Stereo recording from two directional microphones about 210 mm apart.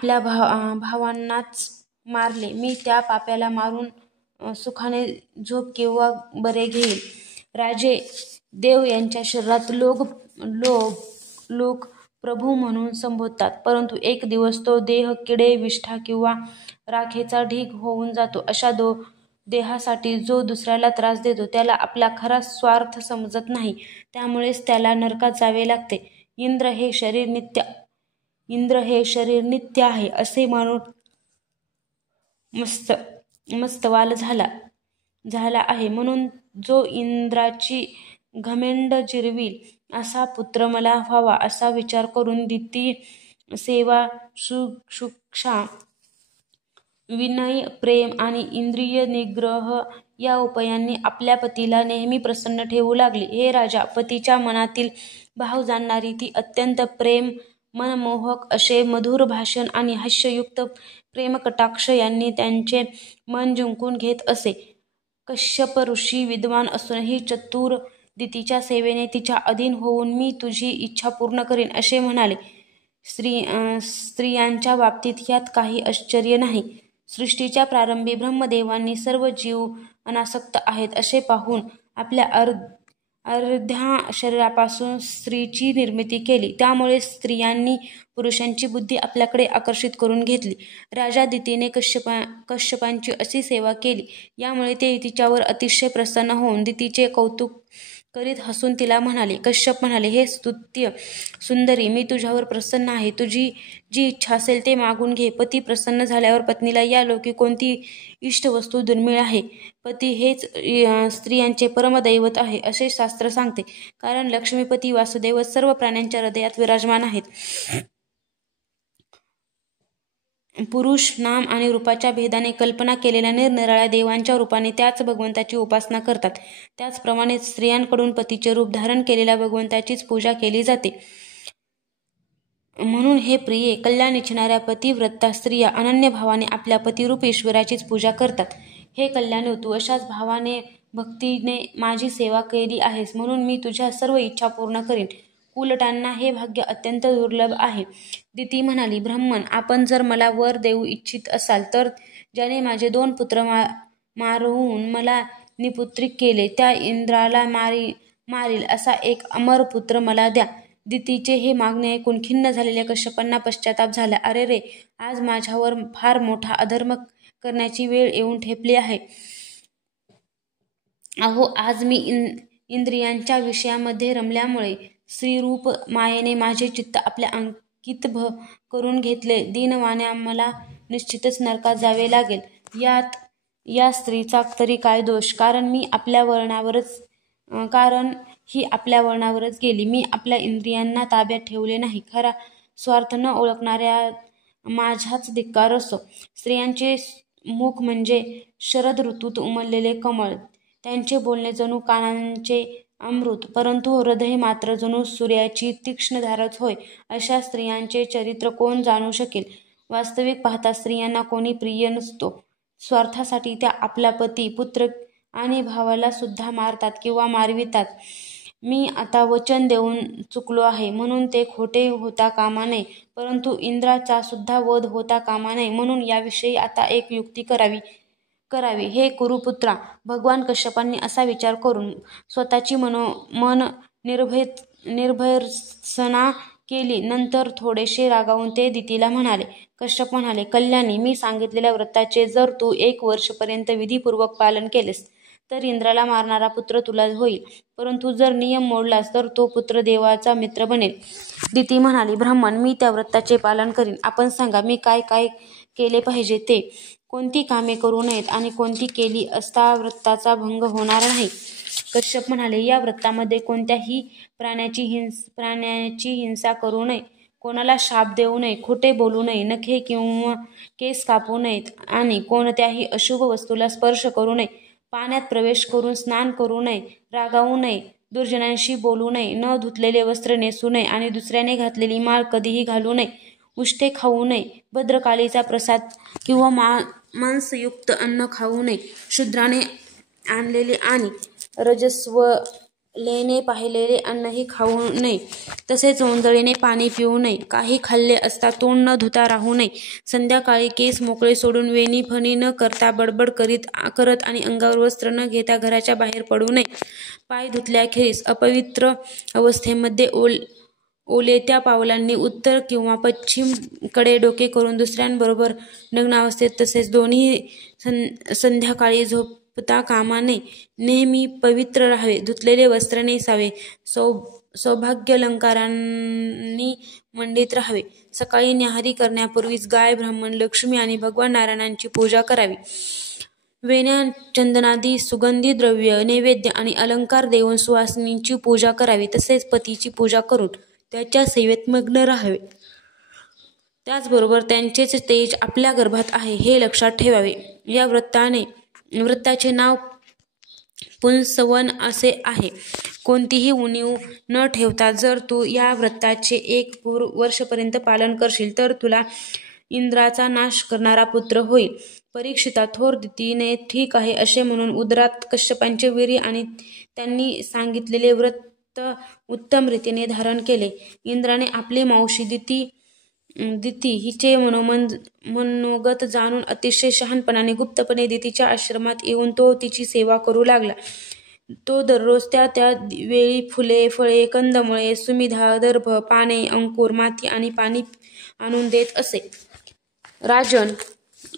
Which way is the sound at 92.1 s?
45° right (ahead or behind).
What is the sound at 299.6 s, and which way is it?
Speech, 55° right (ahead or behind).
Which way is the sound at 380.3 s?
40° right (ahead or behind).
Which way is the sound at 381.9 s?
40° right (ahead or behind).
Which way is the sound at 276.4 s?
35° right (ahead or behind).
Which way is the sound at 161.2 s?
45° right (ahead or behind).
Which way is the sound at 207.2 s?
40° right (ahead or behind).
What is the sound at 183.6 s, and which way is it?
A woman's voice, 40° right (ahead or behind).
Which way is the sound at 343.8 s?
60° right (ahead or behind).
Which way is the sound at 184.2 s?
35° right (ahead or behind).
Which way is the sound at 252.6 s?
25° right (ahead or behind).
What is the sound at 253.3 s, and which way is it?
A woman's voice, 30° right (ahead or behind).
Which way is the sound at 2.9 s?
10° right (ahead or behind).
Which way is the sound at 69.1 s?
35° right (ahead or behind).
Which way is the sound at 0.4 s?
25° right (ahead or behind).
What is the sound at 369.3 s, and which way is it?
Speech, 40° right (ahead or behind).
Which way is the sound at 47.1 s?
30° right (ahead or behind).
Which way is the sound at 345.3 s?
60° right (ahead or behind).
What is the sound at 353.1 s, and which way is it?
Speech, 50° right (ahead or behind).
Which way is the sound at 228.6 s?
5° right (ahead or behind).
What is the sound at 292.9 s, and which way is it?
A woman's voice, 25° right (ahead or behind).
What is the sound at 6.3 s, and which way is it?
Speech, 25° right (ahead or behind).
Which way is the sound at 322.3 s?
55° right (ahead or behind).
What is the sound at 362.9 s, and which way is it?
A woman's voice, 40° right (ahead or behind).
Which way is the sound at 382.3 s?
40° right (ahead or behind).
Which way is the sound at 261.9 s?
40° right (ahead or behind).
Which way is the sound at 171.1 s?
50° right (ahead or behind).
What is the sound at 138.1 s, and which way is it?
A woman's voice, 35° right (ahead or behind).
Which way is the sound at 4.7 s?
5° right (ahead or behind).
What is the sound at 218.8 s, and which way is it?
A woman's voice, 40° right (ahead or behind).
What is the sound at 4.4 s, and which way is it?
A woman's voice, 25° right (ahead or behind).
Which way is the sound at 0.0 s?
5° right (ahead or behind).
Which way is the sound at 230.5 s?
30° right (ahead or behind).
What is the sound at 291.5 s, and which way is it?
A woman's voice, 15° right (ahead or behind).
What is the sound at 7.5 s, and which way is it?
A woman's voice, 30° right (ahead or behind).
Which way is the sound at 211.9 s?
35° right (ahead or behind).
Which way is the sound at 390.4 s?
10° right (ahead or behind).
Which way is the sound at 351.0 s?
60° right (ahead or behind).